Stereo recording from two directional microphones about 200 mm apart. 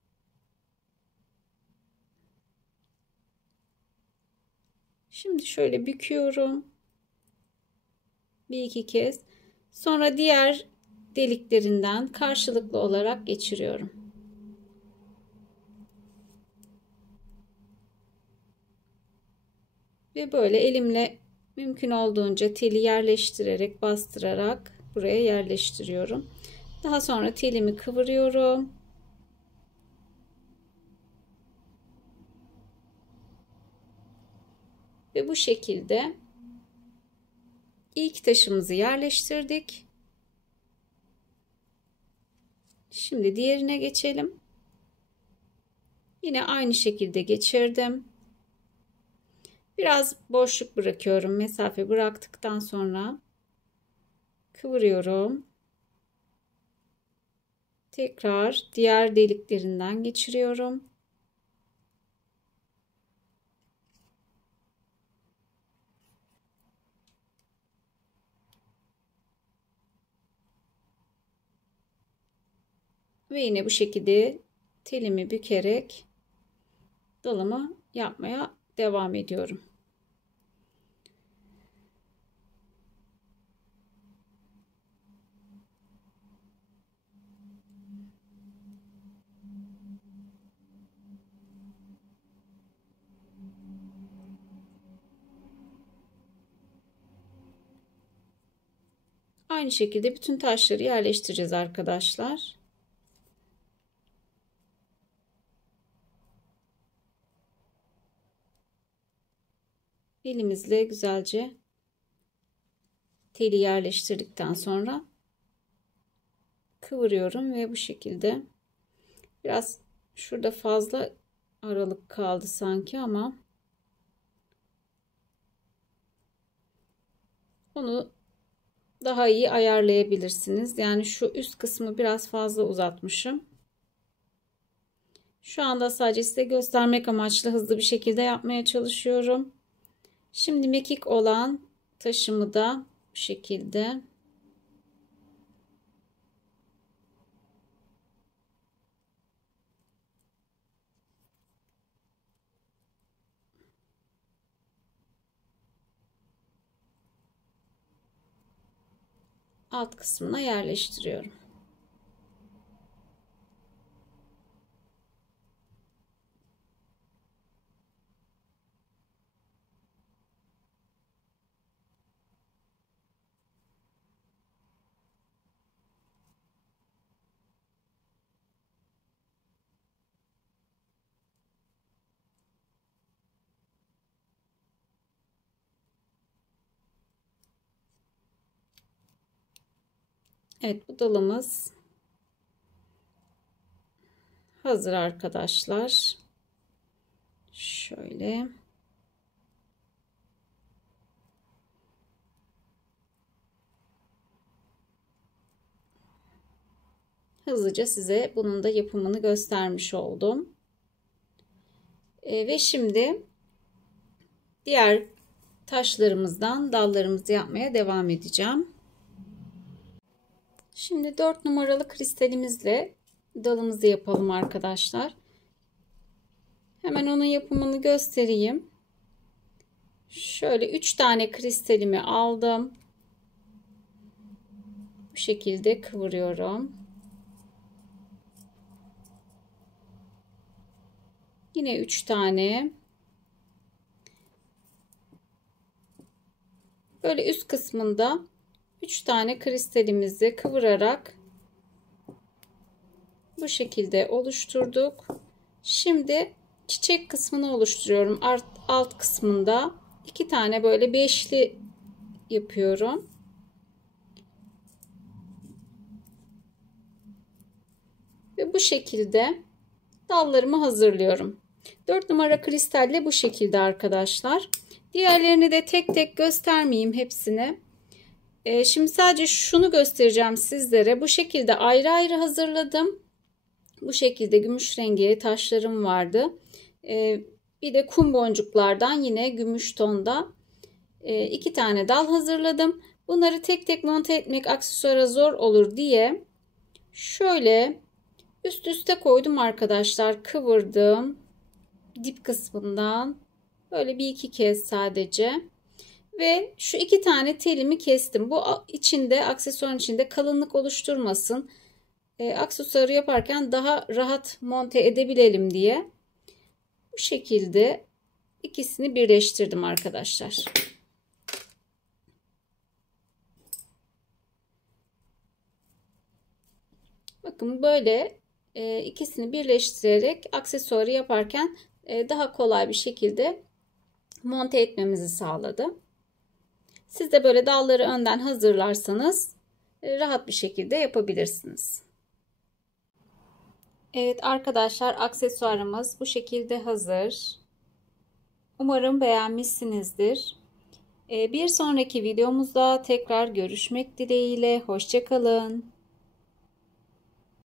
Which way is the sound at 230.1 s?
30° left (ahead or behind).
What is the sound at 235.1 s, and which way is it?
A woman's voice, 25° left (ahead or behind).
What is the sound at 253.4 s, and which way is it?
A woman's voice, 25° left (ahead or behind).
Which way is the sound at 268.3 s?
25° left (ahead or behind).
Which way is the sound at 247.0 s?
25° left (ahead or behind).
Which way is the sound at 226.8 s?
25° left (ahead or behind).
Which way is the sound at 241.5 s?
30° left (ahead or behind).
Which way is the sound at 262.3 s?
25° left (ahead or behind).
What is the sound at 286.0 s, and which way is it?
Speech, 25° left (ahead or behind).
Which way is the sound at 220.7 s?
20° left (ahead or behind).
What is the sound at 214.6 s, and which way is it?
Speech, 30° left (ahead or behind).